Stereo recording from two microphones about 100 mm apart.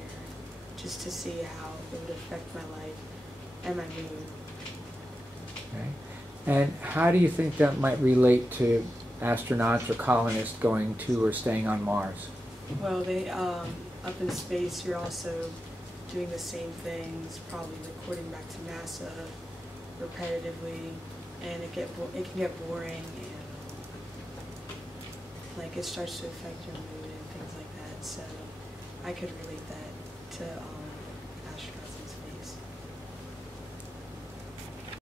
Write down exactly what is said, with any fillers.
just to see how it would affect my life and my mood. Okay. And how do you think that might relate to astronauts or colonists going to or staying on Mars? Well, they um, up in space, you're also doing the same things, probably reporting back to NASA repetitively, and it get it can get boring, and like it starts to affect your mood and things like that. So I could relate that to um, astronauts in space.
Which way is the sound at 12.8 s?
5° right (ahead or behind).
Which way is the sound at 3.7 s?
Centre (ahead or behind).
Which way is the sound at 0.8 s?
Centre (ahead or behind).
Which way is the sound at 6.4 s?
20° right (ahead or behind).